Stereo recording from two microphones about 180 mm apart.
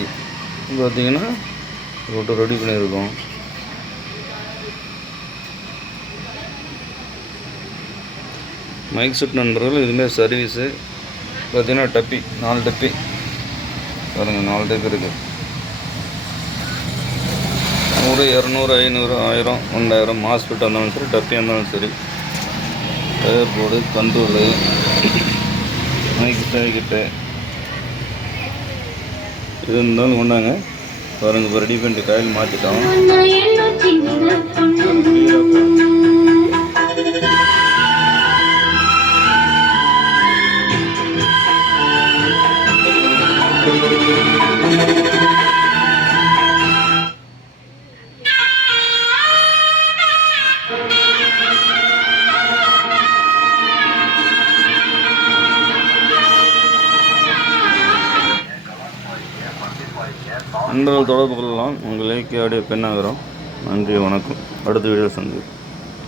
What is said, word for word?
பார்த்திங்கன்னா road ready பண்ணியிருக்கோம். Mic set நண்பர்கள், இதுமாரி சர்வீஸு பார்த்திங்கன்னா டப்பி நாலு டப்பி பாருங்கள், நாலு டப்பி இருக்குது. நூறு இரநூறு ஐநூறு ஆயிரம் ரெண்டாயிரம் மாஸ்பெட் இருந்தாலும் சரி, டப்பி இருந்தாலும் சரி, tyre board, control, mic packet இது இருந்தாலும் கொண்டாங்க. பாருங்கள், இப்போ ரெடி பண்ணிட்டு காயில் மாற்றிட்டோம். நண்பர்கள் தொடர்பு கொள்ளலாம். உங்கள் லைக் ஆடியோ பெண்ணாகிறோம். நன்றி, வணக்கம். அடுத்த வீடியோ சந்திப்போம்.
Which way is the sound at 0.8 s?
20° left (ahead or behind).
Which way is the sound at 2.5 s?
15° left (ahead or behind).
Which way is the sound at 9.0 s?
30° left (ahead or behind).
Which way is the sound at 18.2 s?
25° left (ahead or behind).